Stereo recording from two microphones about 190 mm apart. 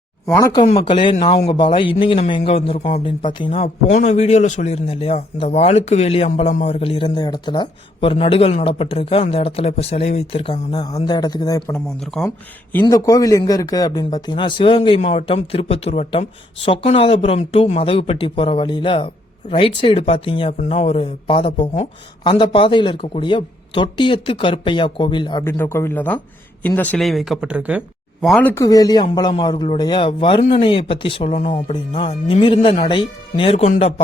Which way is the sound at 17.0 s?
30° left (ahead or behind).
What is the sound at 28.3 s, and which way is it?
A man's voice, 10° left (ahead or behind).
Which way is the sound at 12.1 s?
5° left (ahead or behind).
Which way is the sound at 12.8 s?
20° left (ahead or behind).